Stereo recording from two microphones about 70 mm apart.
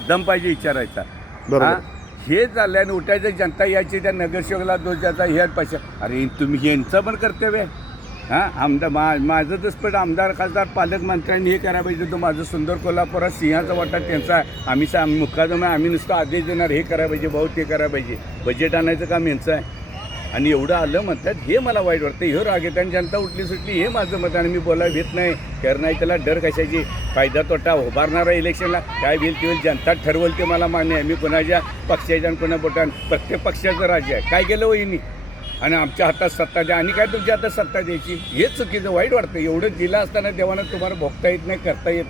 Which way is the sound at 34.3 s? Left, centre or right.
Left.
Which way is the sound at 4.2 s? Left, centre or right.
Left.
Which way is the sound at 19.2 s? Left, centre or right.
Left.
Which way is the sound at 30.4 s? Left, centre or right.
Left.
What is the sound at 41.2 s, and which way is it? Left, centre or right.
Speech, left.